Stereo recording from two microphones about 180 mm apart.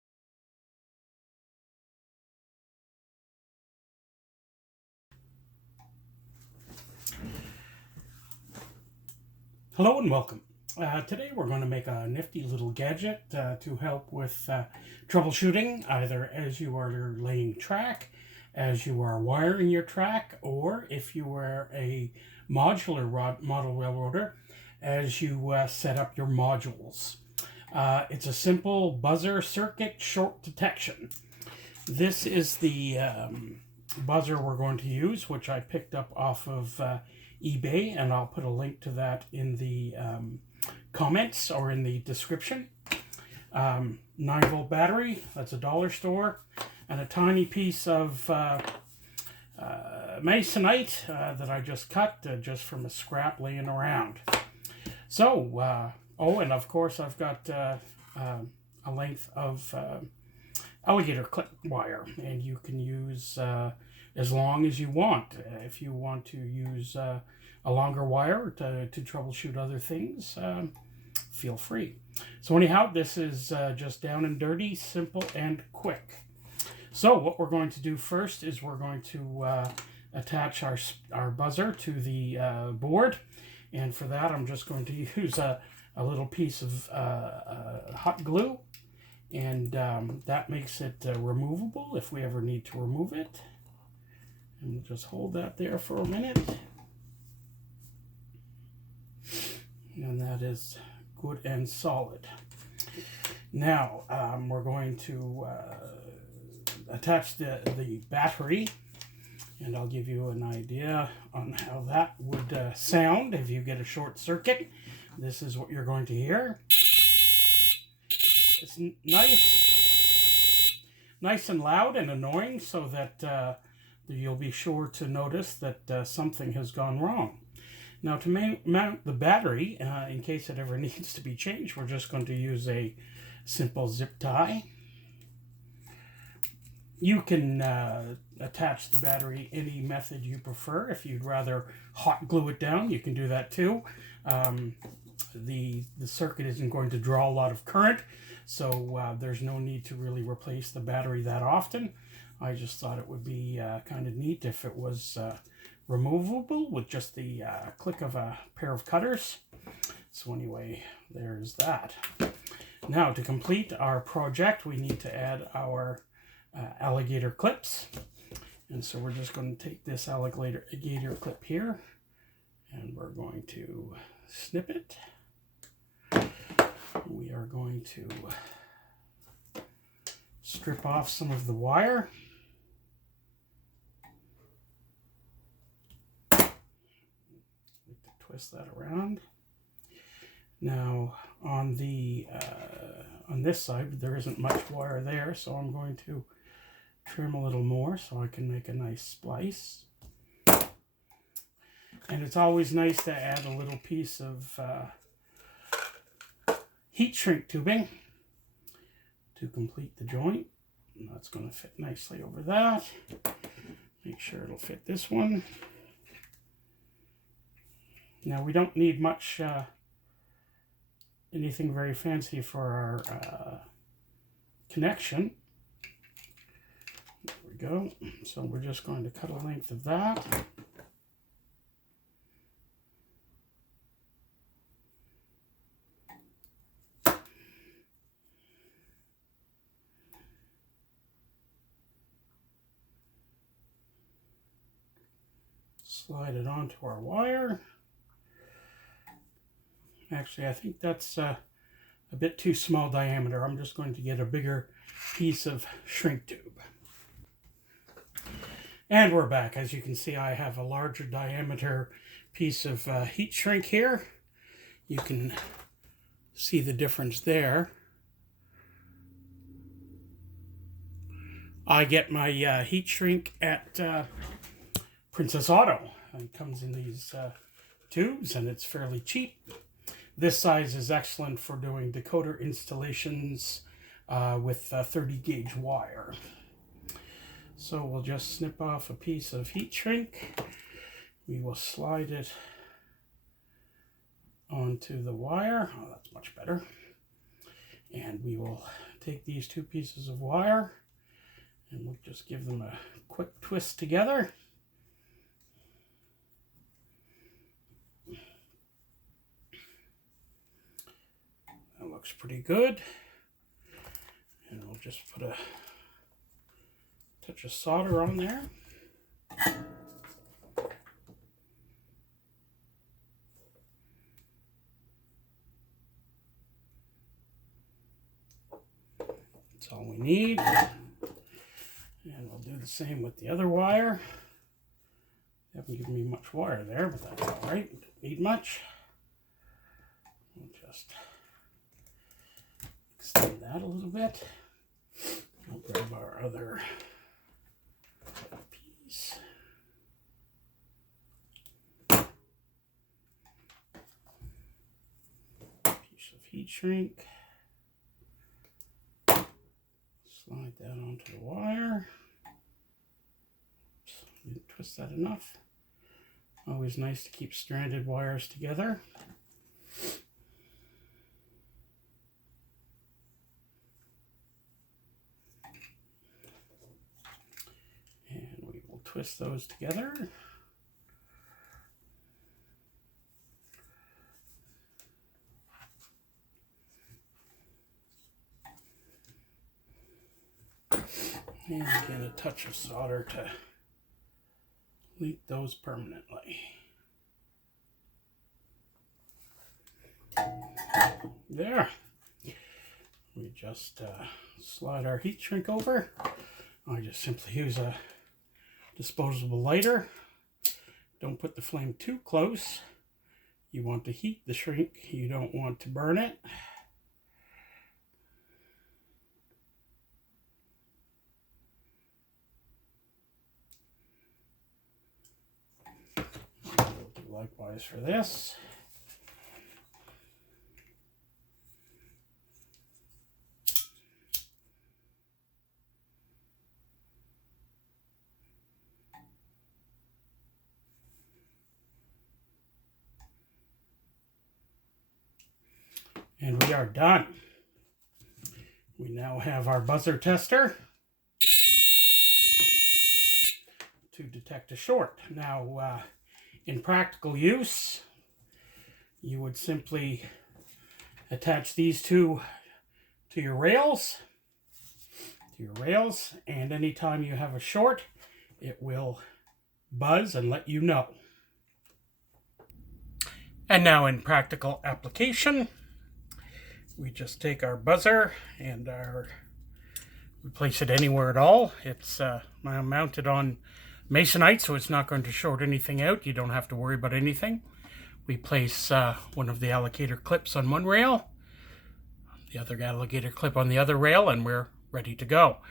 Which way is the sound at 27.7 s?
40° right (ahead or behind).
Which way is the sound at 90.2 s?
45° right (ahead or behind).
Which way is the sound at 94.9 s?
45° right (ahead or behind).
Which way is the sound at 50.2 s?
50° right (ahead or behind).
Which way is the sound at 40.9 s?
45° right (ahead or behind).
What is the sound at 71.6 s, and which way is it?
Speech, 45° right (ahead or behind).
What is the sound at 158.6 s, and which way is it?
Speech, 50° right (ahead or behind).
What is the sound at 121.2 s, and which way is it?
Speech, 45° right (ahead or behind).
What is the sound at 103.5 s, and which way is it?
Speech, 45° right (ahead or behind).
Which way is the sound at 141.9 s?
45° right (ahead or behind).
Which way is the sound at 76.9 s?
45° right (ahead or behind).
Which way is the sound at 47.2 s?
45° right (ahead or behind).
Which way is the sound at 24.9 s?
40° right (ahead or behind).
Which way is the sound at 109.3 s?
45° right (ahead or behind).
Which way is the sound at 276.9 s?
45° right (ahead or behind).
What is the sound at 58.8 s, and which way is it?
Speech, 45° right (ahead or behind).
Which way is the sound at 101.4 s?
45° right (ahead or behind).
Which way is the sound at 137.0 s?
50° right (ahead or behind).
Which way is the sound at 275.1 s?
45° right (ahead or behind).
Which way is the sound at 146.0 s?
50° right (ahead or behind).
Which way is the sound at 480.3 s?
Centre (ahead or behind).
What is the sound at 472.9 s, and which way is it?
Speech, centre (ahead or behind).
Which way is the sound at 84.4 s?
50° right (ahead or behind).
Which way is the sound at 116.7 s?
15° right (ahead or behind).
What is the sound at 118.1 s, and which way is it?
Fire alarm, 15° right (ahead or behind).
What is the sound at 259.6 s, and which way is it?
Speech, 50° right (ahead or behind).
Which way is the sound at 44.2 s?
45° right (ahead or behind).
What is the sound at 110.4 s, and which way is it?
Speech, 45° right (ahead or behind).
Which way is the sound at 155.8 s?
50° right (ahead or behind).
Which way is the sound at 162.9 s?
50° right (ahead or behind).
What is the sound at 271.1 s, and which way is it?
Speech, 45° right (ahead or behind).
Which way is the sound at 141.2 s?
45° right (ahead or behind).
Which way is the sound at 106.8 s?
45° right (ahead or behind).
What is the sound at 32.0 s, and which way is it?
Speech, 50° right (ahead or behind).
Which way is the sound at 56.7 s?
50° right (ahead or behind).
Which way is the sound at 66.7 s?
45° right (ahead or behind).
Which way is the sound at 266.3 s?
40° right (ahead or behind).